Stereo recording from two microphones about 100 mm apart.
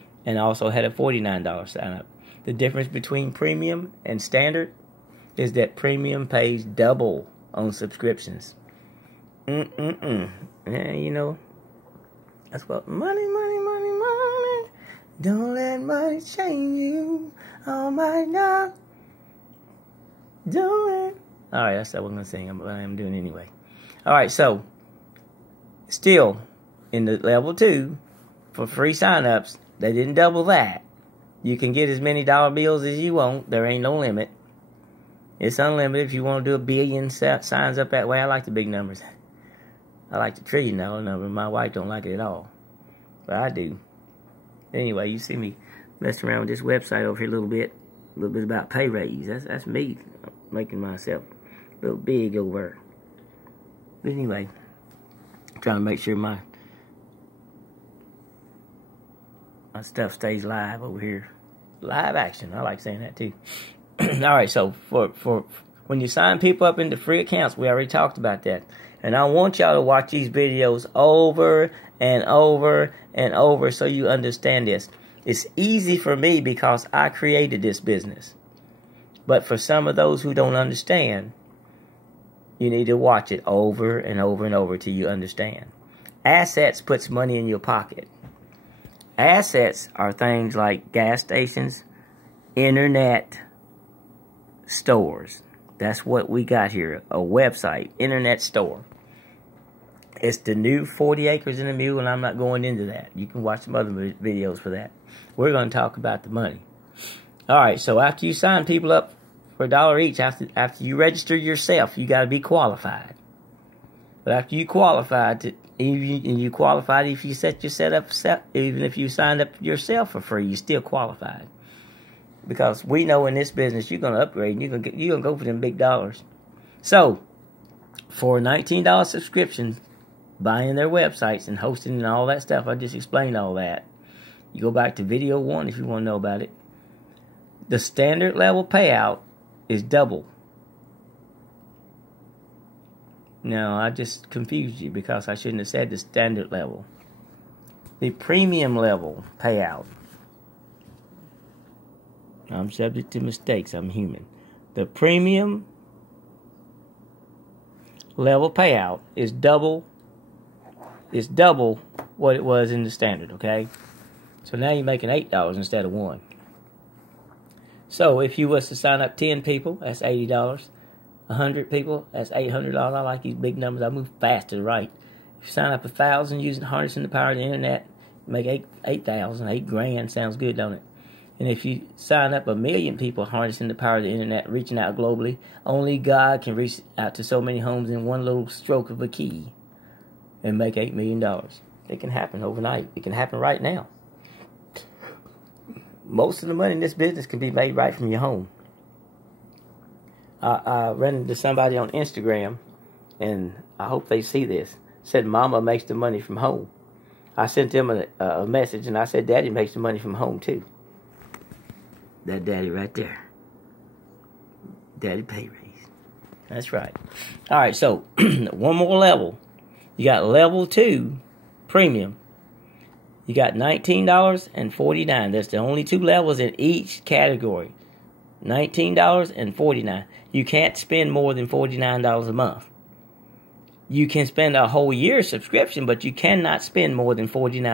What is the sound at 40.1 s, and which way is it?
Speech, 35° right (ahead or behind).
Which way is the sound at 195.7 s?
50° right (ahead or behind).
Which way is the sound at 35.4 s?
35° right (ahead or behind).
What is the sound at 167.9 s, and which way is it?
Speech, 65° right (ahead or behind).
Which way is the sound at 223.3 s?
65° right (ahead or behind).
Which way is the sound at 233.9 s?
65° right (ahead or behind).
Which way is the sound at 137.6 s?
45° right (ahead or behind).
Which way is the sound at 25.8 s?
40° right (ahead or behind).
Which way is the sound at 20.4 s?
40° right (ahead or behind).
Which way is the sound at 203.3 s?
15° right (ahead or behind).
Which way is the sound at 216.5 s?
50° right (ahead or behind).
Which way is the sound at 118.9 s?
40° right (ahead or behind).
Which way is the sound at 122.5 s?
35° right (ahead or behind).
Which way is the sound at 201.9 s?
5° right (ahead or behind).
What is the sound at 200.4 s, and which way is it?
Speech, 45° right (ahead or behind).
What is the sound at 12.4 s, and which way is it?
Speech, 30° right (ahead or behind).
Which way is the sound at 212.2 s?
35° right (ahead or behind).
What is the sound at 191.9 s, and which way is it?
Speech, 35° right (ahead or behind).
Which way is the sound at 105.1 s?
45° right (ahead or behind).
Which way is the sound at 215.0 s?
35° right (ahead or behind).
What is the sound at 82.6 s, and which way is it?
Speech, 40° right (ahead or behind).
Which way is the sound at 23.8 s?
40° right (ahead or behind).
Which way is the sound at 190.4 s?
55° right (ahead or behind).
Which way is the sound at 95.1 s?
25° right (ahead or behind).